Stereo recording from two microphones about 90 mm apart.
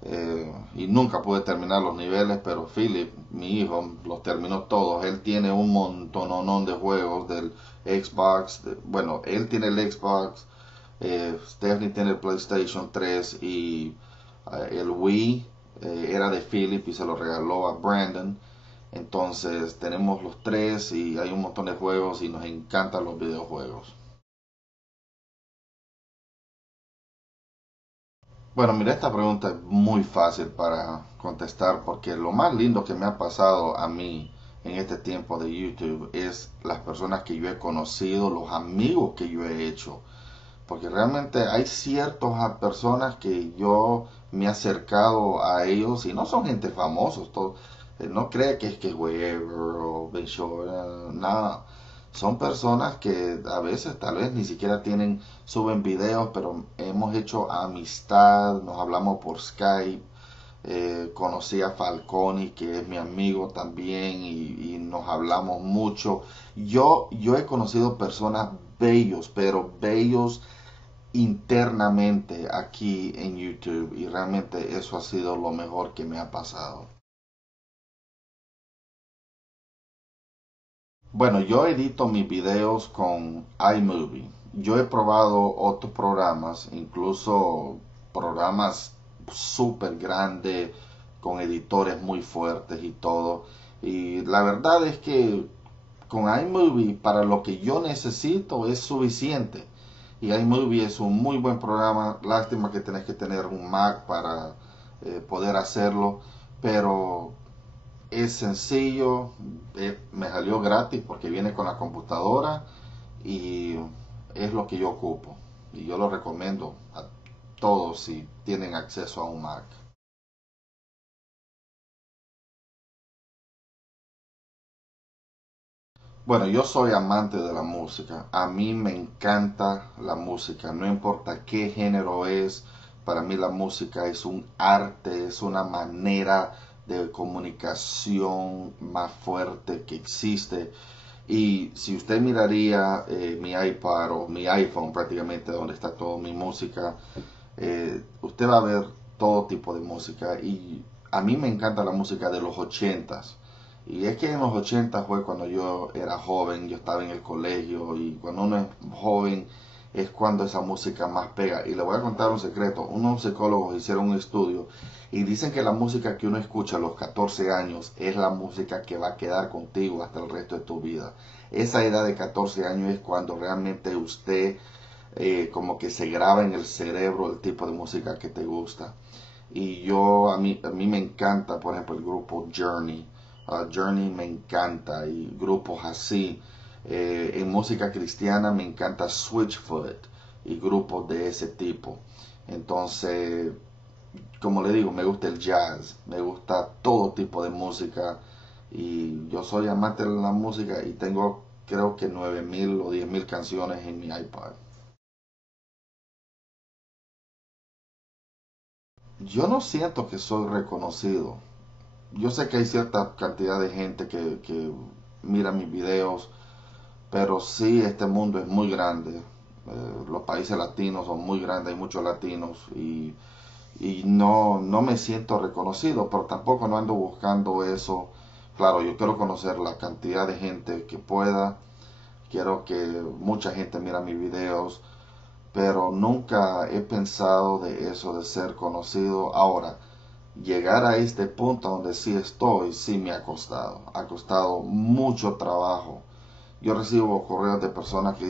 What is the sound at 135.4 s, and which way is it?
Speech, 10° right (ahead or behind).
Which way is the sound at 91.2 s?
10° right (ahead or behind).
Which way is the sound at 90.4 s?
10° right (ahead or behind).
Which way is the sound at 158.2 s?
10° right (ahead or behind).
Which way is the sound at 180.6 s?
10° right (ahead or behind).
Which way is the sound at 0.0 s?
5° left (ahead or behind).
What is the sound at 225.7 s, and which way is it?
Speech, 10° right (ahead or behind).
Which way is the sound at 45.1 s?
Centre (ahead or behind).